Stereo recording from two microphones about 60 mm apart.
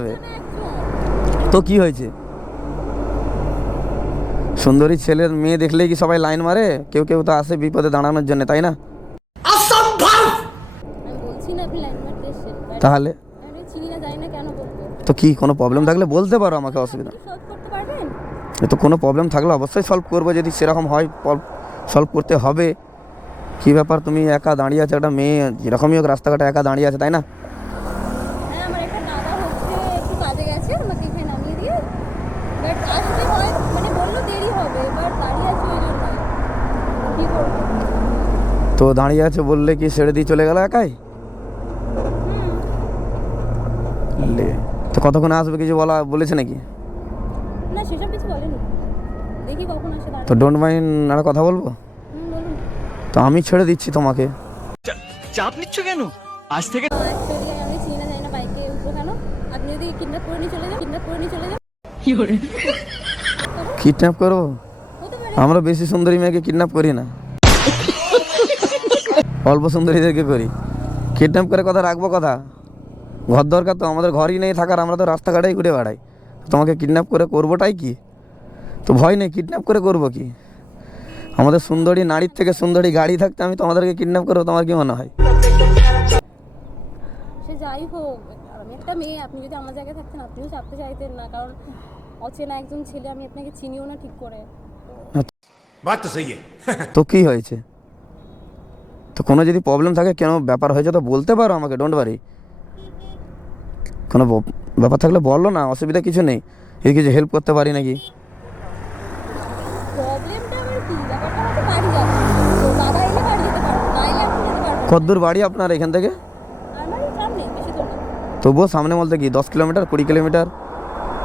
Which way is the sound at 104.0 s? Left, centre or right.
Centre.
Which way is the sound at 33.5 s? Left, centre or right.
Left.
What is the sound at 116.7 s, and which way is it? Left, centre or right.
Vehicle, left.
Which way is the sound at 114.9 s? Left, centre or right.
Left.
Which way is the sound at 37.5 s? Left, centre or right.
Left.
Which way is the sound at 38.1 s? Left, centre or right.
Left.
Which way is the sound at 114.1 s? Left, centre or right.
Left.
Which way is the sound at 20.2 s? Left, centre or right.
Centre.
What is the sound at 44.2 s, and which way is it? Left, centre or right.
Speech, left.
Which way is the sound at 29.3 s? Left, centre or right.
Left.